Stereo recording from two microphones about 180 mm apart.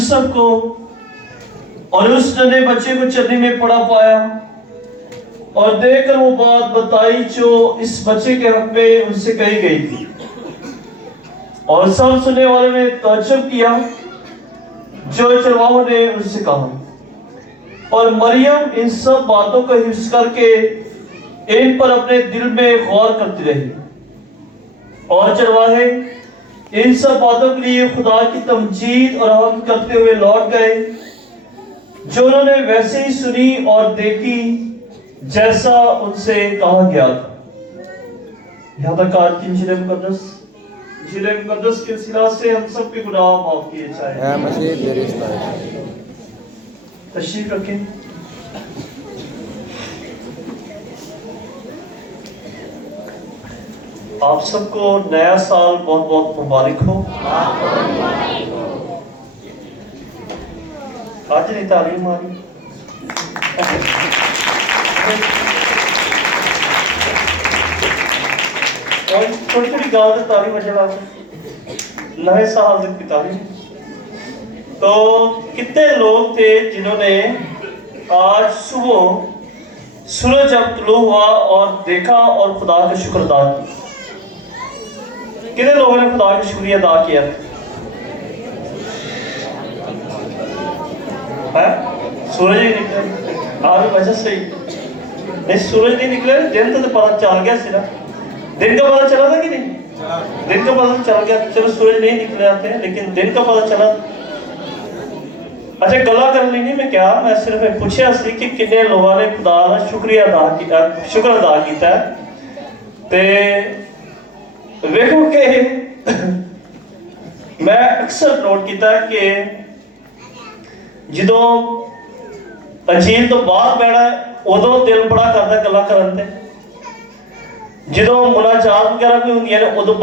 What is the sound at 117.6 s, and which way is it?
Speech, 45° right (ahead or behind).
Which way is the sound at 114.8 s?
40° right (ahead or behind).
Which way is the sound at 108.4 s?
40° right (ahead or behind).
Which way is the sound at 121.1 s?
40° right (ahead or behind).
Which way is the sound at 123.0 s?
40° right (ahead or behind).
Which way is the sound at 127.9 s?
40° right (ahead or behind).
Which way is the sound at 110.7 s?
40° right (ahead or behind).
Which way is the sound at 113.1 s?
40° right (ahead or behind).